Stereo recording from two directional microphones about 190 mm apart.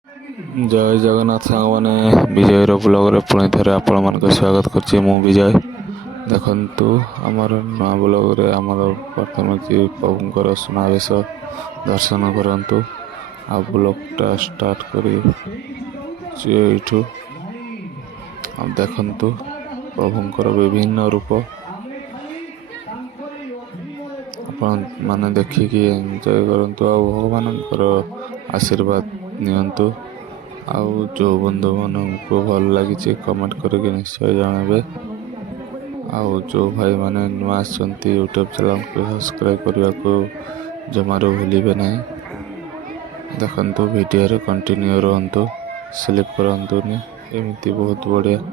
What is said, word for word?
ଜୟ ଜଗନ୍ନାଥ ସାଙ୍ଗମାନେ, ବିଜୟର ବ୍ଲଗ୍ରେ ପୁଣି ଥରେ ଆପଣମାନଙ୍କୁ ସ୍ୱାଗତ କରୁଛି। ମୁଁ ବିଜୟ। ଦେଖନ୍ତୁ ଆମର ନୂଆ ବ୍ଲଗ୍ରେ ଆମର ପ୍ରଥମେ ପ୍ରଭୁଙ୍କର ସୁନାବେଶ ଦର୍ଶନ କରନ୍ତୁ। ଆଉ ବ୍ଲଗ୍ଟା ଷ୍ଟାର୍ଟ କରି ଏଇଠୁ ଆଉ ଦେଖନ୍ତୁ ପ୍ରଭୁଙ୍କର ବିଭିନ୍ନ ରୂପ ଆପଣମାନେ ଦେଖିକି ଏନ୍ଜୟ କରନ୍ତୁ ଆଉ ଭଗବାନଙ୍କର ଆଶୀର୍ବାଦ ନିଅନ୍ତୁ। ଆଉ ଯେଉଁ ବନ୍ଧୁମାନଙ୍କୁ ଭଲ ଲାଗିଛି କମେଣ୍ଟ କରିକି ନିଶ୍ଚୟ ଜଣାଇବେ। ଆଉ ଯେଉଁ ଭାଇମାନେ ନୂଆ ଆସିଛନ୍ତି ୟୁଟ୍ୟୁବ୍ ଚ୍ୟାନେଲ୍କୁ ସବସ୍କ୍ରାଇବ୍ କରିବାକୁ ଜମାରୁ ଭୁଲିବେ ନାହିଁ। ଦେଖନ୍ତୁ ଭିଡ଼ିଓରେ କଣ୍ଟିନ୍ୟୁ ରୁହନ୍ତୁ, ସ୍ଲିପ୍ କରନ୍ତୁନି। ଏମିତି ବହୁତ ବଢ଼ିଆ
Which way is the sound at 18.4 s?
45° right (ahead or behind).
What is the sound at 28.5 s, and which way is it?
Speech, 45° right (ahead or behind).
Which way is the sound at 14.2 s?
50° right (ahead or behind).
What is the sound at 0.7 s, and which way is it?
Mantra, 45° right (ahead or behind).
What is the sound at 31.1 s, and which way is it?
Speech, 40° right (ahead or behind).